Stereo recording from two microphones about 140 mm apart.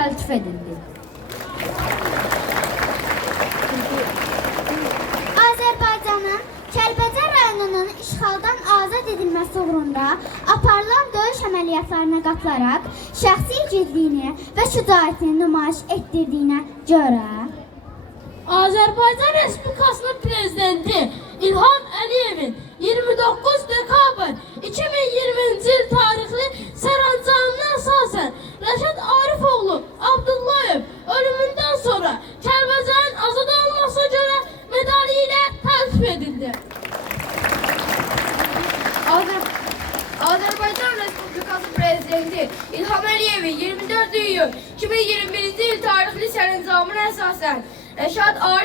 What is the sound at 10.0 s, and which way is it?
A child's voice, 75° left (ahead or behind).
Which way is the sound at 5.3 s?
70° left (ahead or behind).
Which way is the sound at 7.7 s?
70° left (ahead or behind).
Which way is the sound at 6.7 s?
70° left (ahead or behind).